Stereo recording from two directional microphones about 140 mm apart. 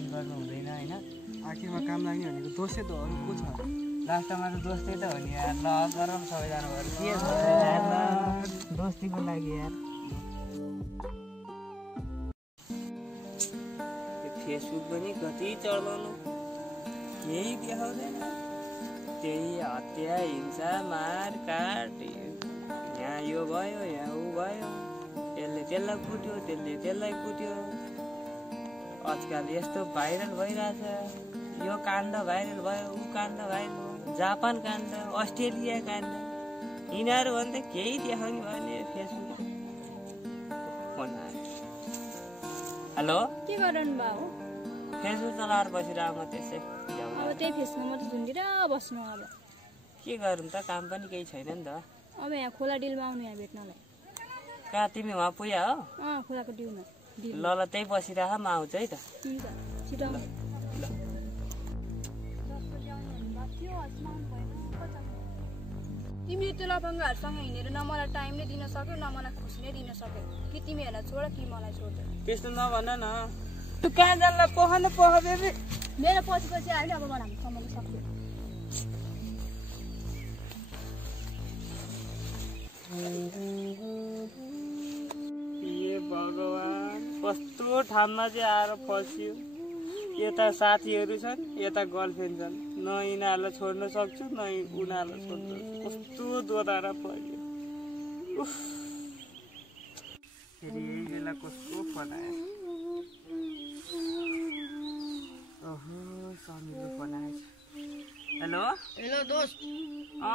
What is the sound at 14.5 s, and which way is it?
Speech, 5° left (ahead or behind).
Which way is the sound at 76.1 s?
10° right (ahead or behind).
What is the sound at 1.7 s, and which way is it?
Speech, centre (ahead or behind).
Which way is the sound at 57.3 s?
5° left (ahead or behind).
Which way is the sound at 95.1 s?
20° left (ahead or behind).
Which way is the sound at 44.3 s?
Centre (ahead or behind).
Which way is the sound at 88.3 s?
35° left (ahead or behind).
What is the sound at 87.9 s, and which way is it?
Speech, 35° left (ahead or behind).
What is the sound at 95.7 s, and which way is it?
Music, 30° left (ahead or behind).